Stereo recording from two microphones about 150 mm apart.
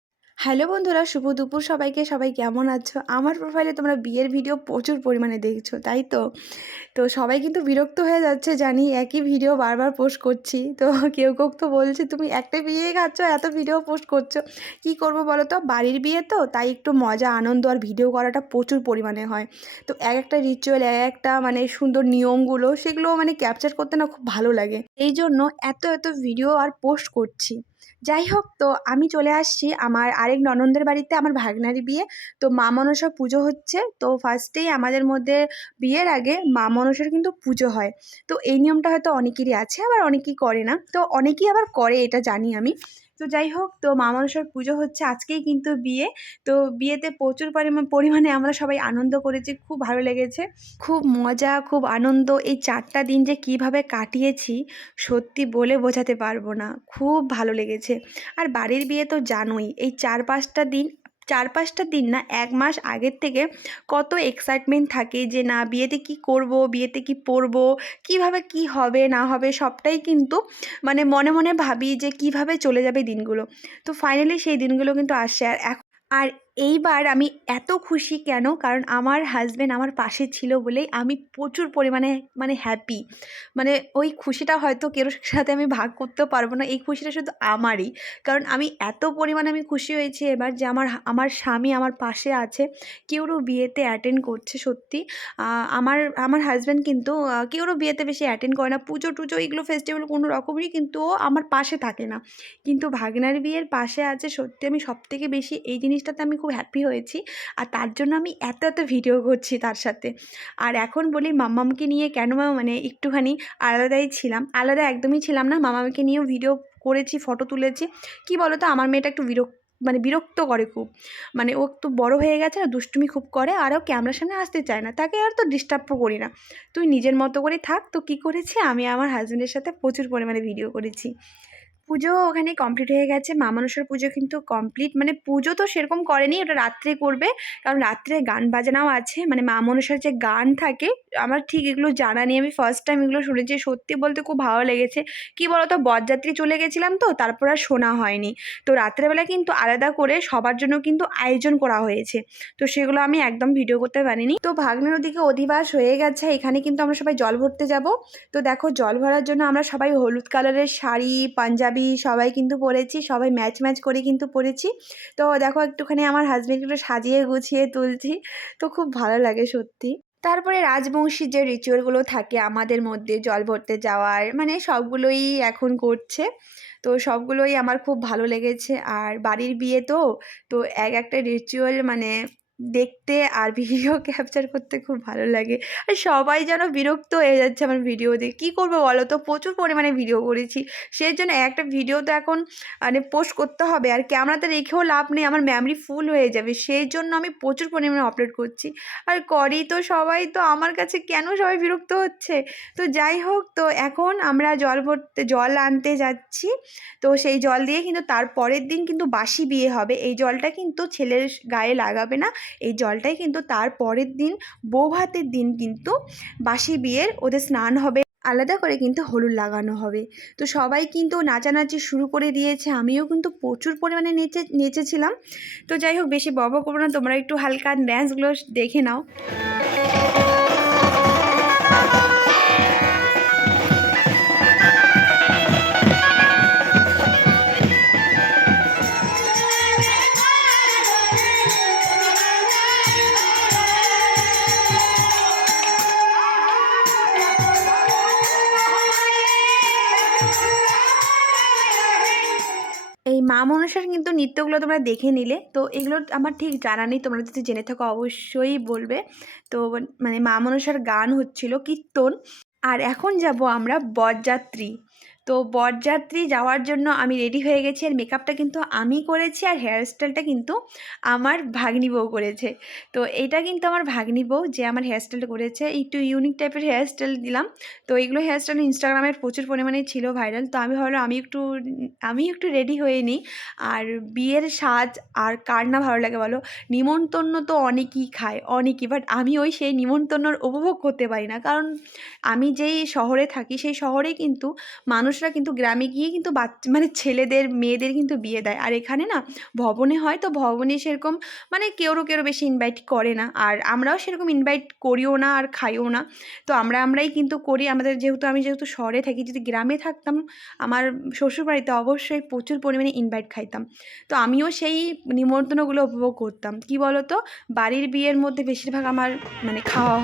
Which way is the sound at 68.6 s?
10° right (ahead or behind).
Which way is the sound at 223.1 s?
20° right (ahead or behind).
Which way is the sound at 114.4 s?
10° right (ahead or behind).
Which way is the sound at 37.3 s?
30° right (ahead or behind).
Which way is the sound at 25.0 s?
40° right (ahead or behind).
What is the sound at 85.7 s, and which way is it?
Speech, 5° right (ahead or behind).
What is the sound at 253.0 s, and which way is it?
Music, 30° right (ahead or behind).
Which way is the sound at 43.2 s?
5° right (ahead or behind).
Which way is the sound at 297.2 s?
5° right (ahead or behind).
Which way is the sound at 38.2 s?
15° right (ahead or behind).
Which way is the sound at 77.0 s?
10° right (ahead or behind).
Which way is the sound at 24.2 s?
25° right (ahead or behind).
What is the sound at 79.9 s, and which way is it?
Speech, 20° right (ahead or behind).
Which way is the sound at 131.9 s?
25° right (ahead or behind).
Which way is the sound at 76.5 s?
30° right (ahead or behind).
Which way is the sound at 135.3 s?
20° right (ahead or behind).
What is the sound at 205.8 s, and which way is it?
Speech, 20° right (ahead or behind).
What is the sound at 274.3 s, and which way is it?
Speech, 5° right (ahead or behind).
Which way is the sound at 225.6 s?
10° right (ahead or behind).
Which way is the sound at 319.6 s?
5° right (ahead or behind).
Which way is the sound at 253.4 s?
10° right (ahead or behind).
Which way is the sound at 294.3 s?
15° left (ahead or behind).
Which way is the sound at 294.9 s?
Centre (ahead or behind).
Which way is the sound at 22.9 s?
15° right (ahead or behind).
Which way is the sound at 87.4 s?
10° right (ahead or behind).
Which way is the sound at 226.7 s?
5° right (ahead or behind).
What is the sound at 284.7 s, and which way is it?
Speech, centre (ahead or behind).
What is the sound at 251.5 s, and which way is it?
Music, 60° left (ahead or behind).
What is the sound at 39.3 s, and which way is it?
A woman's voice, 25° right (ahead or behind).